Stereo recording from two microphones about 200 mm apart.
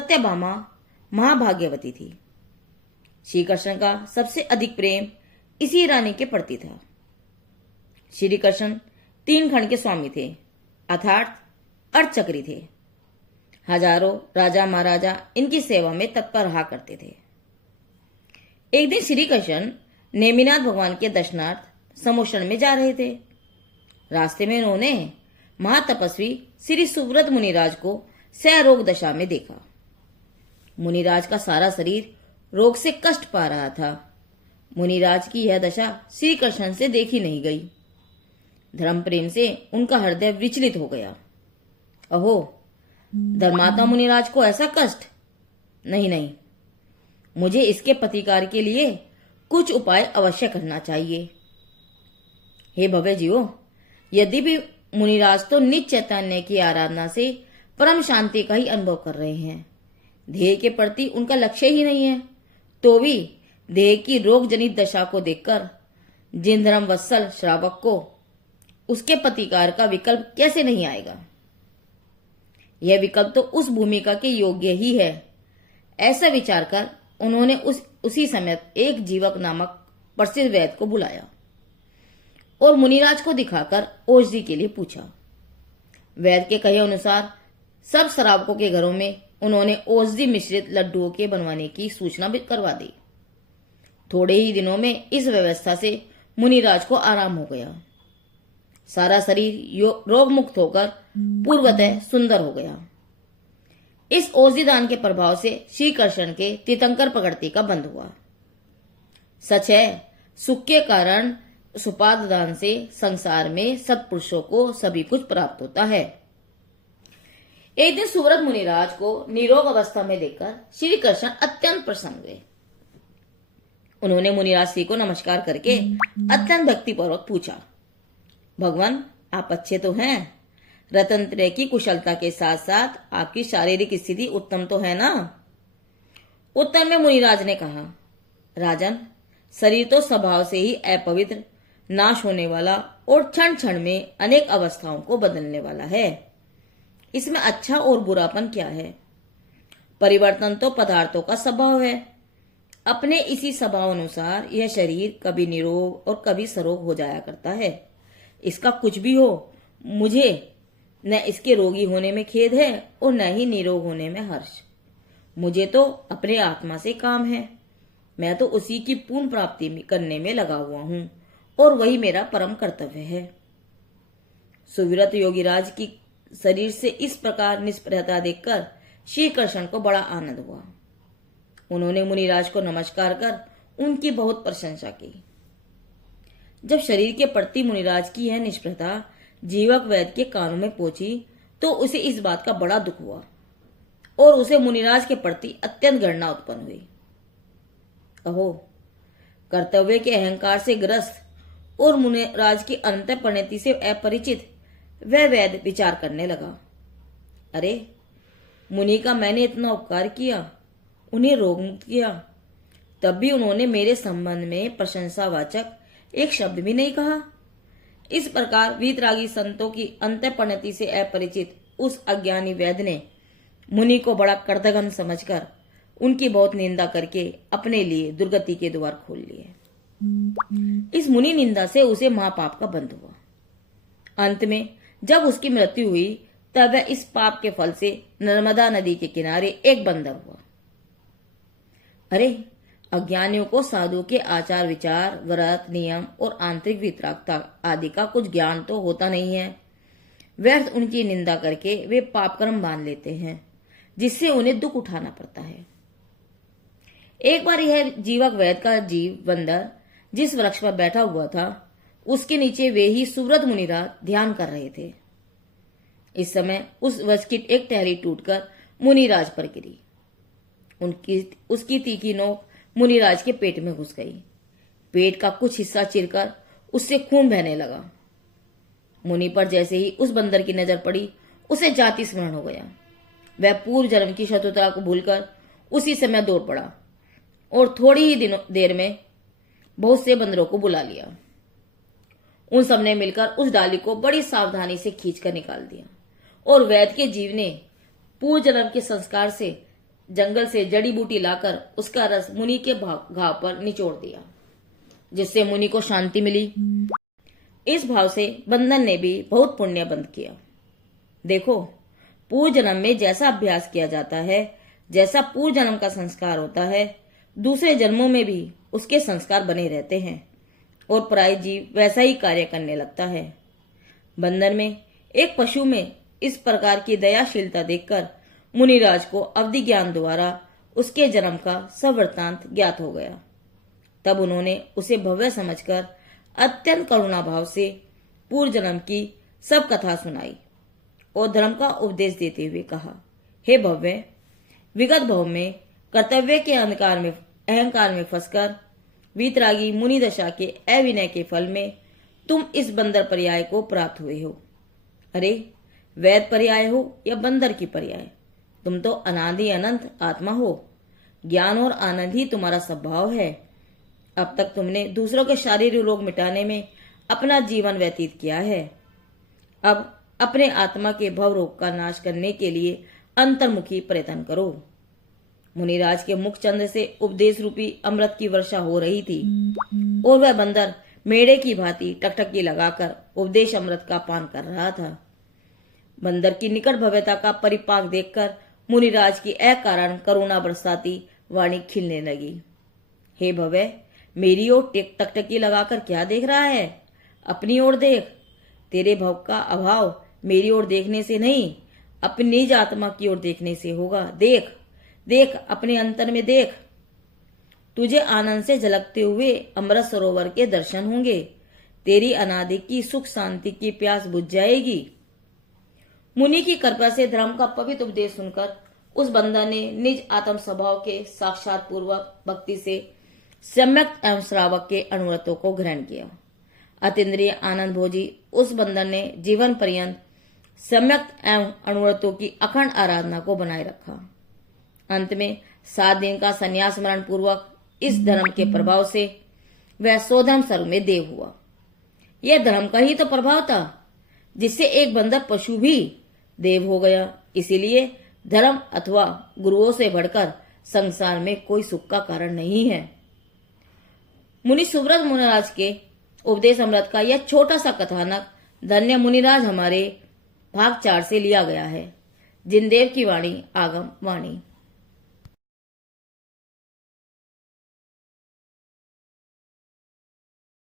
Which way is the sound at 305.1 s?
45° left (ahead or behind).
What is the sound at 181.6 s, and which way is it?
A woman's voice, 45° left (ahead or behind).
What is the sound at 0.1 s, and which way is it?
Speech, 45° left (ahead or behind).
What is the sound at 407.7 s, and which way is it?
A woman's voice, 45° left (ahead or behind).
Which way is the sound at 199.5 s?
45° left (ahead or behind).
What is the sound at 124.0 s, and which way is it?
A woman's voice, 45° left (ahead or behind).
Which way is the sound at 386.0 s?
45° left (ahead or behind).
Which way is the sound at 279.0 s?
45° left (ahead or behind).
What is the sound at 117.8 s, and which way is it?
A woman's voice, 45° left (ahead or behind).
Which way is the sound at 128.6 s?
45° left (ahead or behind).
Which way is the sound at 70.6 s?
45° left (ahead or behind).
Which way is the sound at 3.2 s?
45° left (ahead or behind).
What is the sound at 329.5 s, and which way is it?
A woman's voice, 45° left (ahead or behind).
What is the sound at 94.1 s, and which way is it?
A woman's voice, 45° left (ahead or behind).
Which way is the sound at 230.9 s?
45° left (ahead or behind).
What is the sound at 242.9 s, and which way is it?
A woman's voice, 45° left (ahead or behind).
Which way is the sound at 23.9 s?
45° left (ahead or behind).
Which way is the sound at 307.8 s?
45° left (ahead or behind).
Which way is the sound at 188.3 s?
45° left (ahead or behind).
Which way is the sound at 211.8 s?
45° left (ahead or behind).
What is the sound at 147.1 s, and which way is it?
A woman's voice, 45° left (ahead or behind).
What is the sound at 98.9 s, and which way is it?
A woman's voice, 45° left (ahead or behind).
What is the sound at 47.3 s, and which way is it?
A woman's voice, 45° left (ahead or behind).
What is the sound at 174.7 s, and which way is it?
A woman's voice, 45° left (ahead or behind).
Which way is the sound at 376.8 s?
45° left (ahead or behind).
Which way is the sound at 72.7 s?
45° left (ahead or behind).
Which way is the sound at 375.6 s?
45° left (ahead or behind).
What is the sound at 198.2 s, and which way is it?
Speech, 45° left (ahead or behind).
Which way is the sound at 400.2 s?
45° left (ahead or behind).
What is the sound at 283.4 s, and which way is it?
A woman's voice, 45° left (ahead or behind).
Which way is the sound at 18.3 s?
45° left (ahead or behind).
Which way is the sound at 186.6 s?
45° left (ahead or behind).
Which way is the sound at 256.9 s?
45° left (ahead or behind).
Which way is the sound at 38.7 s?
45° left (ahead or behind).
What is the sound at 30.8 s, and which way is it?
A woman's voice, 45° left (ahead or behind).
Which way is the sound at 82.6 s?
45° left (ahead or behind).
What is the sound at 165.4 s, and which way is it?
A woman's voice, 45° left (ahead or behind).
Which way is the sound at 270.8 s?
45° left (ahead or behind).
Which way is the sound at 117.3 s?
45° left (ahead or behind).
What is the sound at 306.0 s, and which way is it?
Speech, 40° left (ahead or behind).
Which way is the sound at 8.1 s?
45° left (ahead or behind).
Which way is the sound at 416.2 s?
45° left (ahead or behind).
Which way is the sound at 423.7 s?
40° left (ahead or behind).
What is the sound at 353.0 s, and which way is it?
A woman's voice, 45° left (ahead or behind).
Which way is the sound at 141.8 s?
45° left (ahead or behind).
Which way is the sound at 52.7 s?
45° left (ahead or behind).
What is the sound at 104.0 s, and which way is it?
A woman's voice, 45° left (ahead or behind).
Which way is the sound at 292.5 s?
45° left (ahead or behind).